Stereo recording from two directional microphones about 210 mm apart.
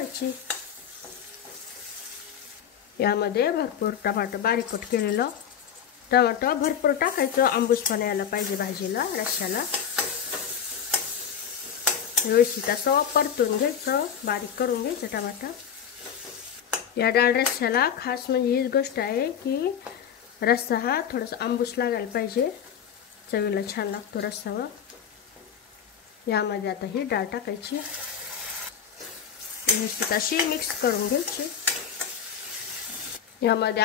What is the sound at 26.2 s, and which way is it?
Speech, 50° left (ahead or behind).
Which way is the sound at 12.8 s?
50° left (ahead or behind).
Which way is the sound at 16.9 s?
50° left (ahead or behind).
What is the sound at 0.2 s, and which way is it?
Stir, 55° left (ahead or behind).